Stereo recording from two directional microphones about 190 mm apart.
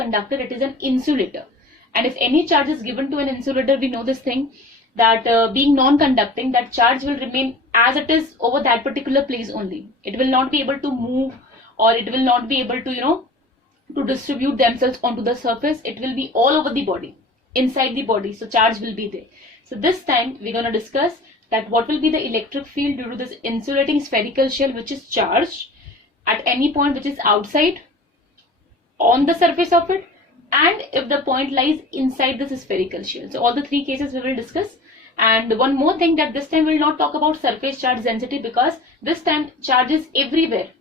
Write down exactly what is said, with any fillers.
conductor, it is an insulator. And if any charge is given to an insulator, we know this thing, that uh, being non-conducting, that charge will remain as it is over that particular place only. It will not be able to move, or it will not be able to, you know, to distribute themselves onto the surface. It will be all over the body, inside the body. So charge will be there. So this time we're going to discuss that what will be the electric field due to this insulating spherical shell which is charged at any point which is outside, on the surface of it, and if the point lies inside this spherical shell. So all the three cases we will discuss. And one more thing, that this time we will not talk about surface charge density, because this time charge is everywhere.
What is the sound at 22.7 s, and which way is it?
A woman's voice, 45° right (ahead or behind).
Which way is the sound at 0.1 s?
45° right (ahead or behind).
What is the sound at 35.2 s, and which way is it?
A woman's voice, 50° right (ahead or behind).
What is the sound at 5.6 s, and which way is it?
A woman's voice, 50° right (ahead or behind).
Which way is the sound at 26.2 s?
45° right (ahead or behind).